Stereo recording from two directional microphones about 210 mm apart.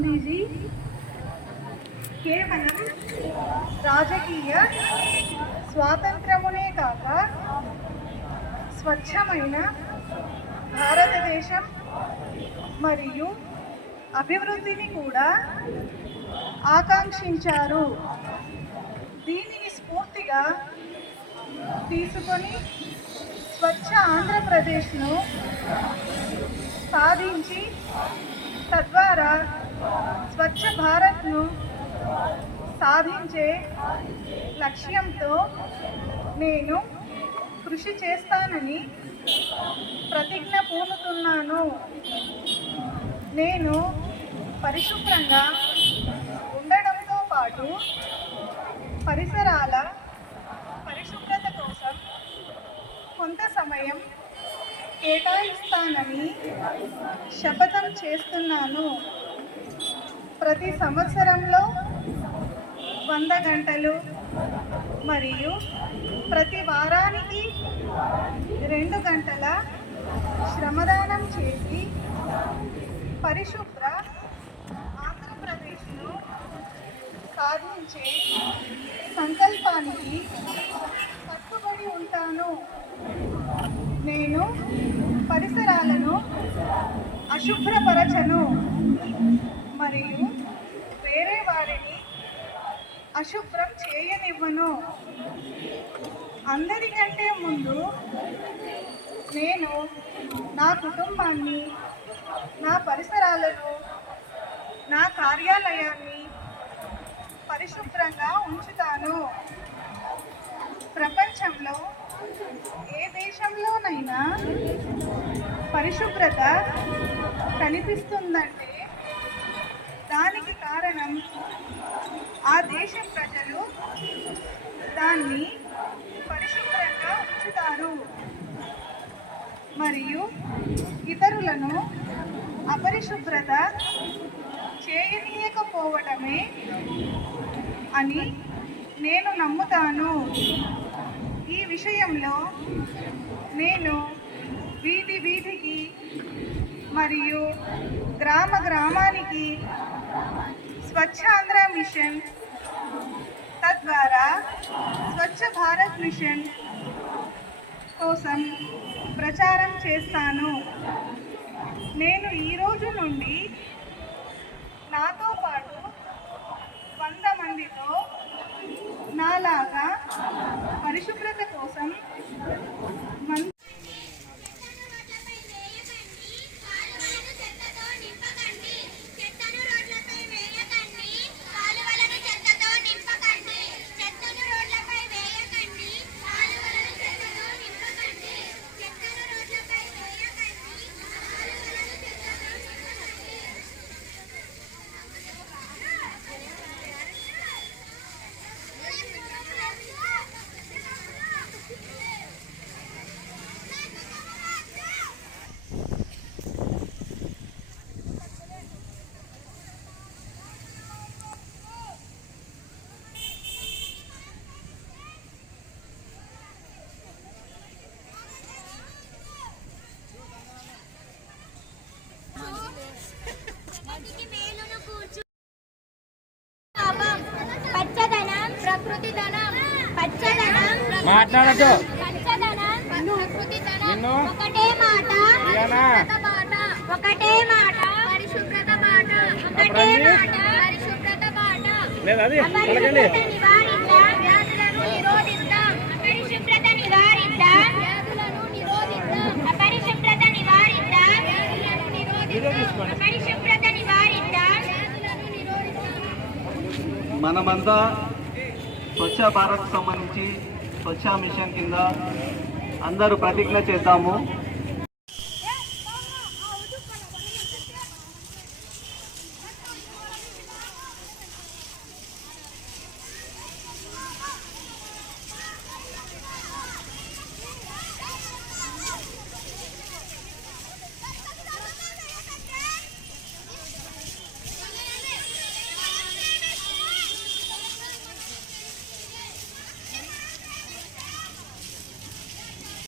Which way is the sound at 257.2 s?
20° right (ahead or behind).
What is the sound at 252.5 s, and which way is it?
Vehicle, 40° right (ahead or behind).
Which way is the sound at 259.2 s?
10° right (ahead or behind).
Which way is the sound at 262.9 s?
10° right (ahead or behind).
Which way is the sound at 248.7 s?
20° right (ahead or behind).